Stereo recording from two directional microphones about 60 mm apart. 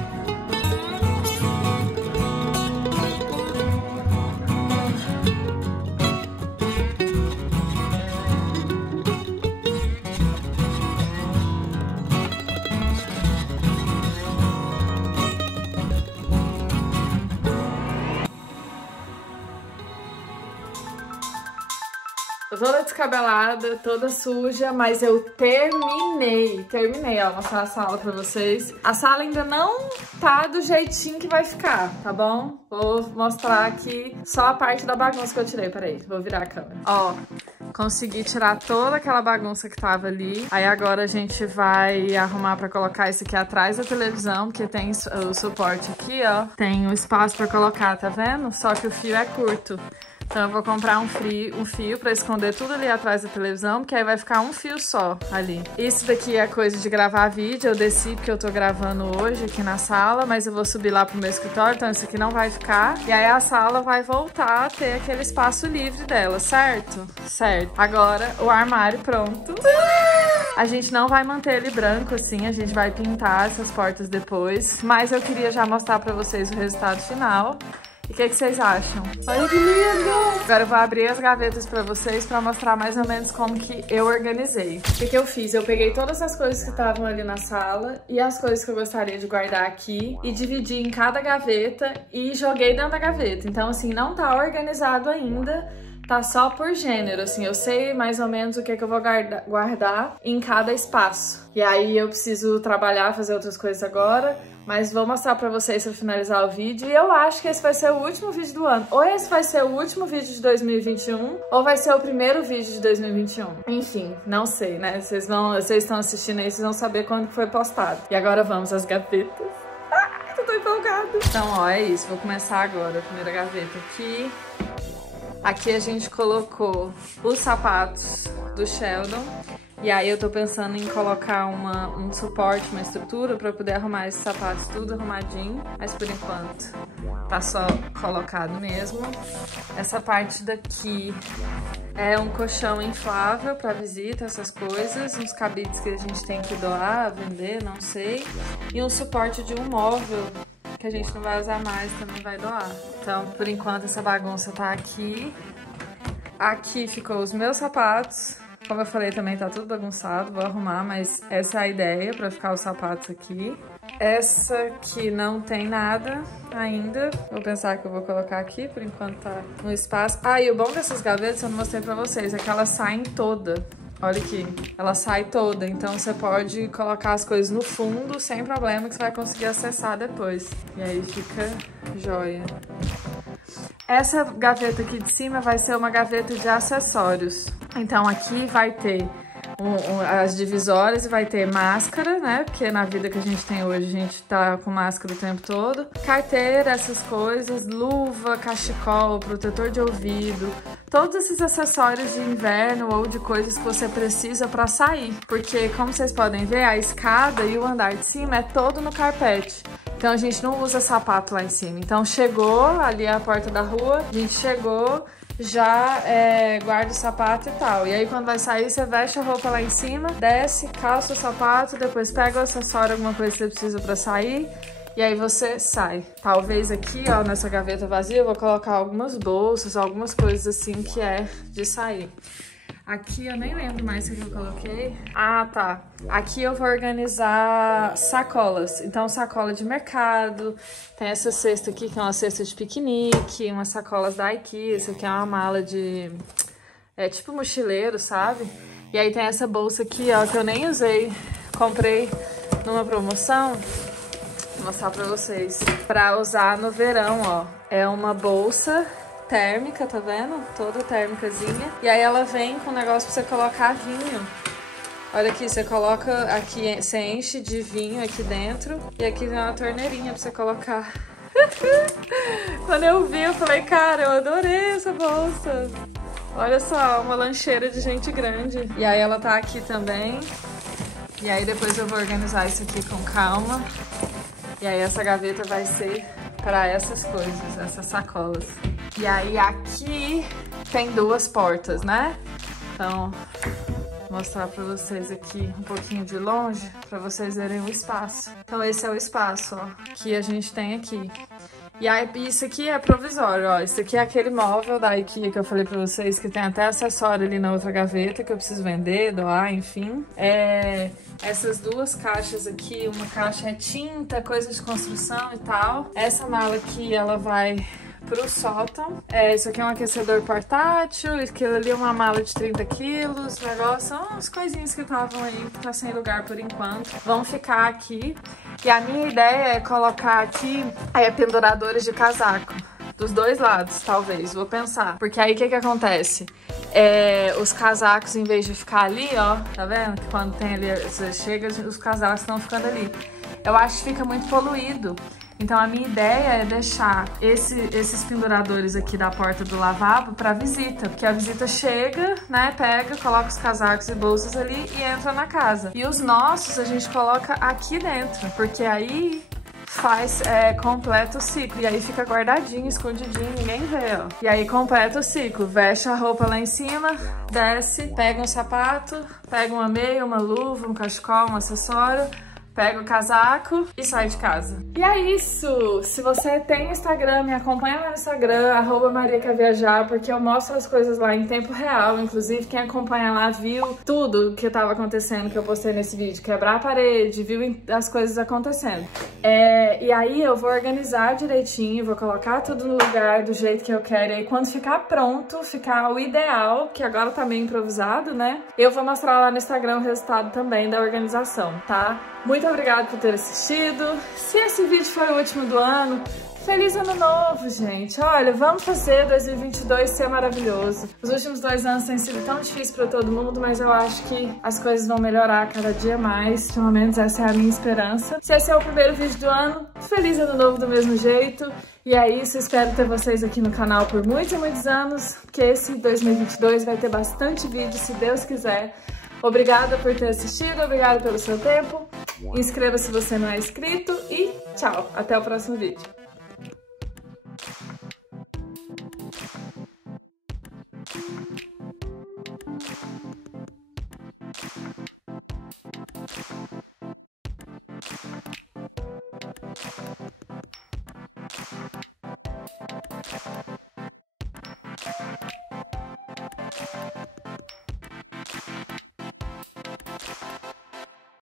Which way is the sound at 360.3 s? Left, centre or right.
Right.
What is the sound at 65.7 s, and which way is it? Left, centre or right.
A woman's voice, right.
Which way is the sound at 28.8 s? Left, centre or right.
Left.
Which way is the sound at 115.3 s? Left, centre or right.
Left.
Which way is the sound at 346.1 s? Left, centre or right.
Right.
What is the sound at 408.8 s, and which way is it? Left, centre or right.
A woman's voice, left.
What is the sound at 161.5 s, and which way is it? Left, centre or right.
A woman's voice, right.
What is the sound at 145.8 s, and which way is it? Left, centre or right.
Speech, right.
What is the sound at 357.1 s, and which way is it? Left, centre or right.
A woman's voice, right.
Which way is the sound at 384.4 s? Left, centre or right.
Left.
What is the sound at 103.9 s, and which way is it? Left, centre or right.
A woman's voice, left.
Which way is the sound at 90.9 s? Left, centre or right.
Centre.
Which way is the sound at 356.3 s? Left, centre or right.
Right.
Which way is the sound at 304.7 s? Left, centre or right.
Right.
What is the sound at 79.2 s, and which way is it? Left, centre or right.
Speech, centre.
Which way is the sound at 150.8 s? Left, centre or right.
Right.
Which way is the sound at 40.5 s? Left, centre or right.
Right.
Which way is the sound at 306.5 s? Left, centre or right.
Right.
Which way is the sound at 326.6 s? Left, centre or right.
Right.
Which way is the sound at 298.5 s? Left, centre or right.
Right.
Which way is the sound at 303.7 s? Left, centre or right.
Centre.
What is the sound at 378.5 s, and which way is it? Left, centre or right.
A woman's voice, left.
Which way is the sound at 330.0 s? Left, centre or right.
Right.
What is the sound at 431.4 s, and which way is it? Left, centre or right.
A woman's voice, left.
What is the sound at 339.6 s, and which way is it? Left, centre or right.
A woman's voice, right.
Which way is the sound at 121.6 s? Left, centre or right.
Right.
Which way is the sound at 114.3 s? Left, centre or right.
Left.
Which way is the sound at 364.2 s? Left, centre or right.
Right.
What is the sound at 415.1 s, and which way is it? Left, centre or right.
A woman's voice, left.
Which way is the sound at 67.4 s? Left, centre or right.
Centre.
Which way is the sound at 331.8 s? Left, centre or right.
Right.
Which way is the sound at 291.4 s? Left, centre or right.
Centre.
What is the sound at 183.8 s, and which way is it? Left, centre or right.
A woman's voice, right.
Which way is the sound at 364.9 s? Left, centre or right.
Centre.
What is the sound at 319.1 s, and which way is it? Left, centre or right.
A woman's voice, right.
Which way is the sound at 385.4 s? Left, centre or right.
Left.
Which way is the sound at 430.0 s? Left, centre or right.
Left.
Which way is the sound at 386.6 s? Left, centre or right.
Left.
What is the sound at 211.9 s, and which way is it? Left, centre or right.
A woman's voice, centre.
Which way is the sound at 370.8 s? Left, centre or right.
Right.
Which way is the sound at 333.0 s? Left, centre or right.
Centre.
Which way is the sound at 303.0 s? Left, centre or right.
Right.